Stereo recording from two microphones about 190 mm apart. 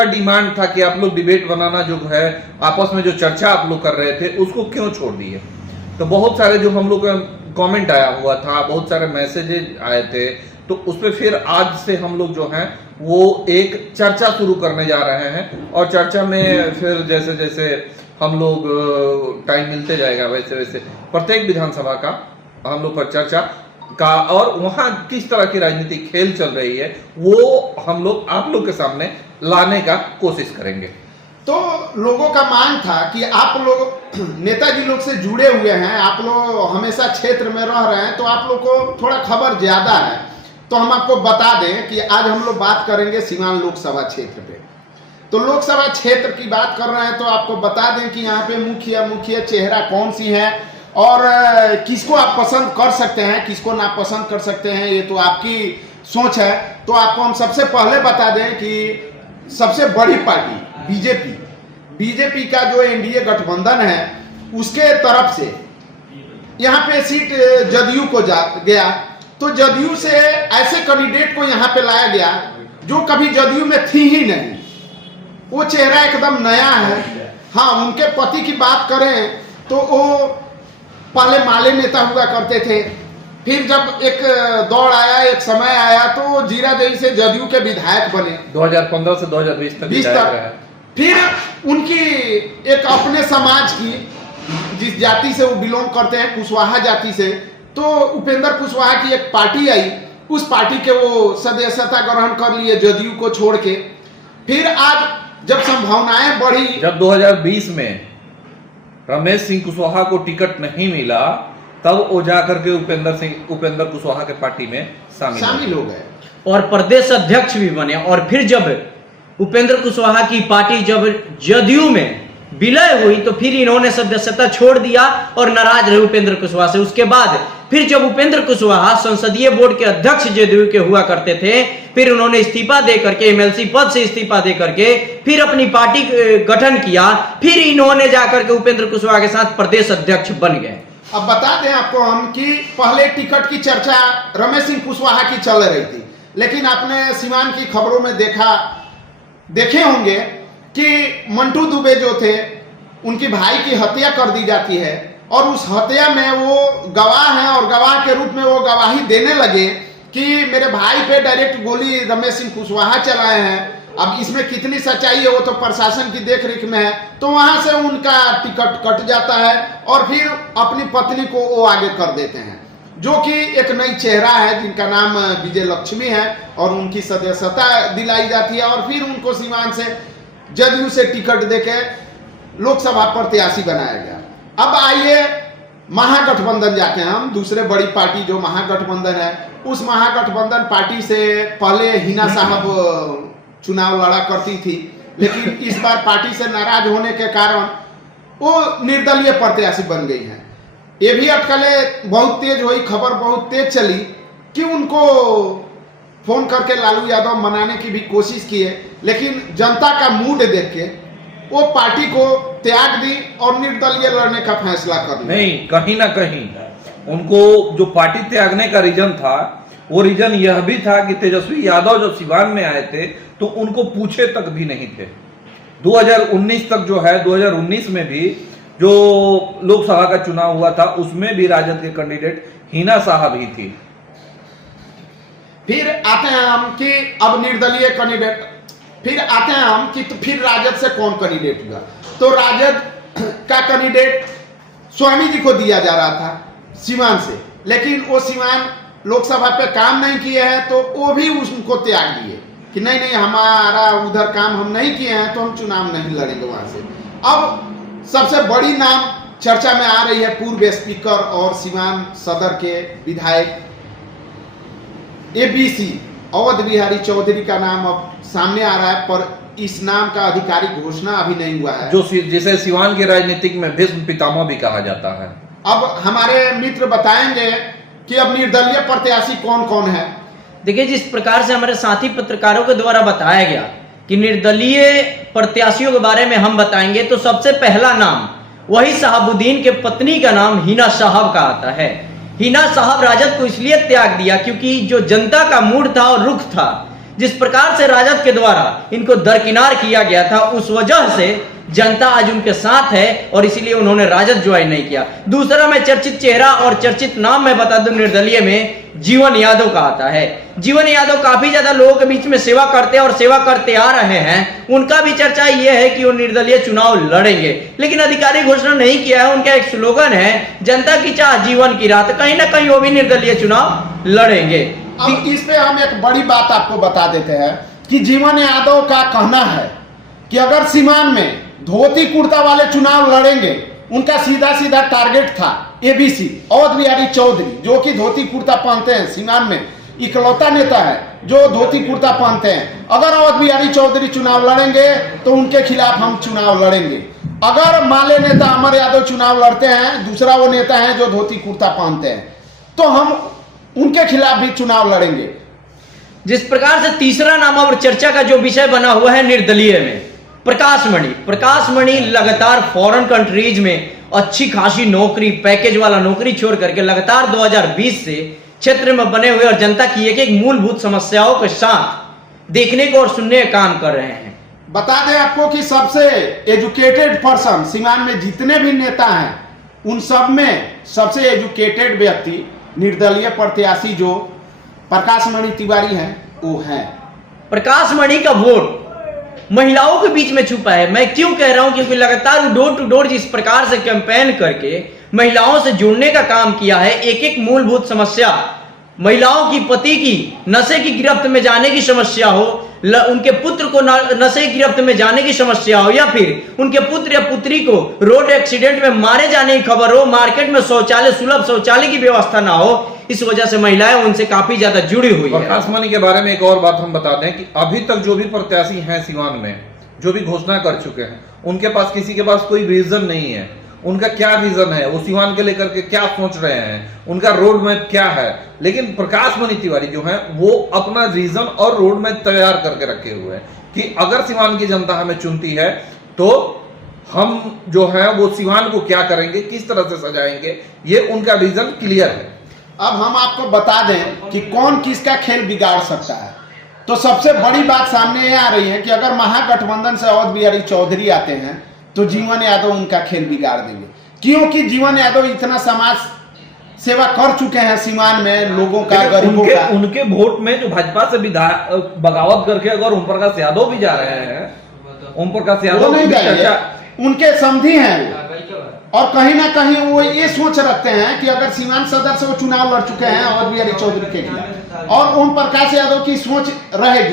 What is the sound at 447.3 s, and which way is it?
A man's voice, 25° left (ahead or behind).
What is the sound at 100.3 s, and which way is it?
Speech, 25° left (ahead or behind).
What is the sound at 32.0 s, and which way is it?
A man's voice, 20° left (ahead or behind).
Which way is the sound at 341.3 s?
20° left (ahead or behind).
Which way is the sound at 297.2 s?
5° left (ahead or behind).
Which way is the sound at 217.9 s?
15° right (ahead or behind).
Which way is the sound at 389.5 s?
5° left (ahead or behind).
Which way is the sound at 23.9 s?
15° right (ahead or behind).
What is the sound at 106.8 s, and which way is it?
A man's voice, 15° right (ahead or behind).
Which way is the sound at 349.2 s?
20° left (ahead or behind).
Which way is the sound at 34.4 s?
20° left (ahead or behind).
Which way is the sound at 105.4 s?
20° left (ahead or behind).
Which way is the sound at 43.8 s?
25° left (ahead or behind).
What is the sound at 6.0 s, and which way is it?
A man's voice, 15° right (ahead or behind).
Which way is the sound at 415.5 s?
15° right (ahead or behind).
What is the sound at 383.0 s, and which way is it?
Speech, 20° left (ahead or behind).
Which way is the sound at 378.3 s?
20° left (ahead or behind).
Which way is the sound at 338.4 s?
25° left (ahead or behind).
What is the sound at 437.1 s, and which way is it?
A man's voice, 15° right (ahead or behind).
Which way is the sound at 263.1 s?
20° left (ahead or behind).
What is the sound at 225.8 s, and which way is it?
A man's voice, 10° right (ahead or behind).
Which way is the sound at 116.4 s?
5° left (ahead or behind).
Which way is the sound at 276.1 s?
20° left (ahead or behind).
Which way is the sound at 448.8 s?
20° left (ahead or behind).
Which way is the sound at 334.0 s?
20° left (ahead or behind).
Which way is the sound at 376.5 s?
20° left (ahead or behind).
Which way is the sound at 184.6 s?
20° left (ahead or behind).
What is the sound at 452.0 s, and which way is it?
A man's voice, 20° left (ahead or behind).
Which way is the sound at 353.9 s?
25° left (ahead or behind).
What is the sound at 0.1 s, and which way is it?
A man's voice, 15° right (ahead or behind).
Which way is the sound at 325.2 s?
25° left (ahead or behind).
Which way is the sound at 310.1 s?
5° left (ahead or behind).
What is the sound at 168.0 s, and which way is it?
Speech, 20° left (ahead or behind).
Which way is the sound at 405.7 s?
5° left (ahead or behind).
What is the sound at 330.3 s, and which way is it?
Speech, 20° left (ahead or behind).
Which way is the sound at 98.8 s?
20° left (ahead or behind).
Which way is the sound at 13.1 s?
15° right (ahead or behind).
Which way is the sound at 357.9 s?
5° left (ahead or behind).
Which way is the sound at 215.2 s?
15° right (ahead or behind).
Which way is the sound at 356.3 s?
5° left (ahead or behind).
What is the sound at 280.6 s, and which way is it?
Speech, 5° left (ahead or behind).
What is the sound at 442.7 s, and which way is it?
A man's voice, 25° left (ahead or behind).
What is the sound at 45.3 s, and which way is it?
A man's voice, 20° left (ahead or behind).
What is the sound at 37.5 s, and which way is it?
A man's voice, 20° left (ahead or behind).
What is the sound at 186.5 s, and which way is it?
Speech, 20° left (ahead or behind).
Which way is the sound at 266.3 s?
20° left (ahead or behind).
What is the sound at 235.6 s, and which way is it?
Speech, 20° left (ahead or behind).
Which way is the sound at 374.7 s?
20° left (ahead or behind).